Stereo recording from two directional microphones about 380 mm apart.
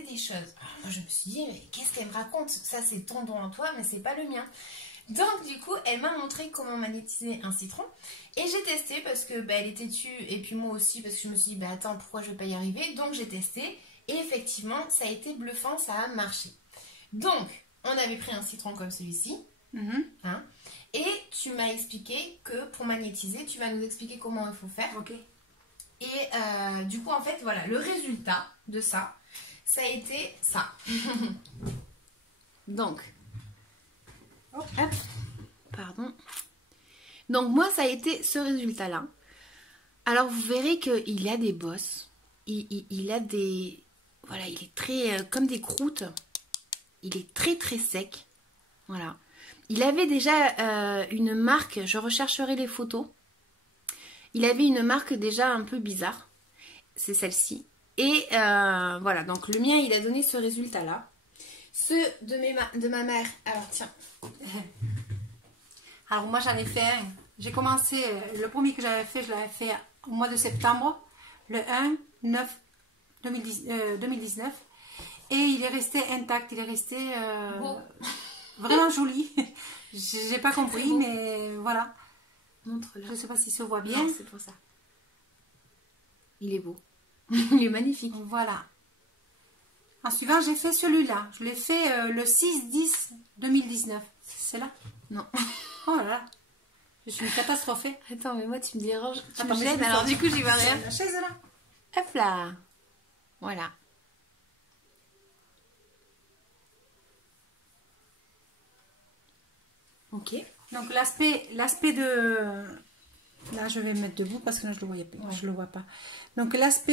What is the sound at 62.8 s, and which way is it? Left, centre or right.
Speech, centre.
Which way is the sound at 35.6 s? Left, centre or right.
Centre.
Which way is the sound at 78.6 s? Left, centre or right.
Centre.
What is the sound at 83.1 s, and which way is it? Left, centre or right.
Speech, centre.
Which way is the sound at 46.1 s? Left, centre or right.
Centre.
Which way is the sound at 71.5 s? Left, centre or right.
Centre.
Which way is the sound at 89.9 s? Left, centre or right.
Centre.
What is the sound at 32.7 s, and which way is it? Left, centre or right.
Speech, centre.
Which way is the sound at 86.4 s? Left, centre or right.
Centre.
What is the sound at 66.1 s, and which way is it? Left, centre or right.
Speech, centre.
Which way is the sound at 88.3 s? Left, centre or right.
Centre.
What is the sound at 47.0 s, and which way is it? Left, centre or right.
Speech, centre.